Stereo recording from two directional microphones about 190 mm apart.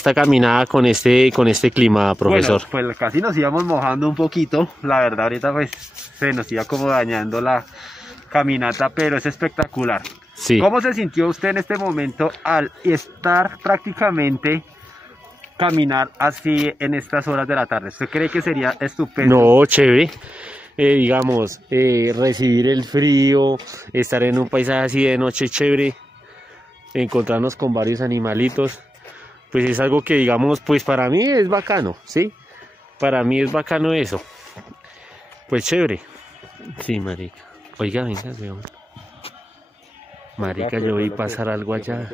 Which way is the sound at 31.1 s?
20° right (ahead or behind).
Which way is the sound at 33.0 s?
5° right (ahead or behind).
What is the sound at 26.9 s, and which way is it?
Speech, 5° right (ahead or behind).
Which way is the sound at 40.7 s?
10° right (ahead or behind).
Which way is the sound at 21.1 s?
10° right (ahead or behind).